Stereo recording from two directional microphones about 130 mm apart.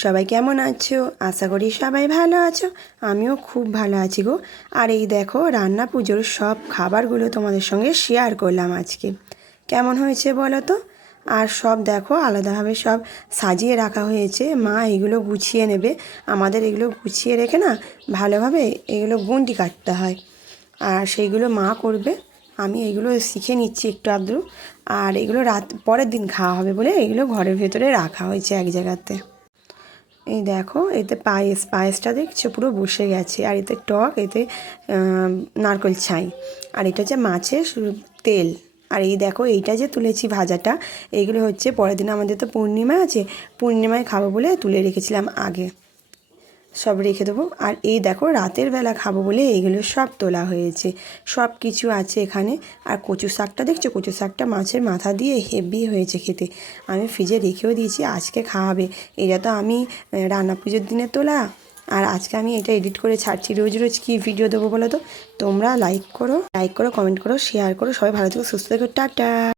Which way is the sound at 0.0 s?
25° right (ahead or behind).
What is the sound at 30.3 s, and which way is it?
Speech, 20° right (ahead or behind).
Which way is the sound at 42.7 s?
20° right (ahead or behind).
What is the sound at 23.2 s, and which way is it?
Speech, 20° right (ahead or behind).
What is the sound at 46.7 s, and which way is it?
Speech, 15° right (ahead or behind).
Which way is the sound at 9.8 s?
10° right (ahead or behind).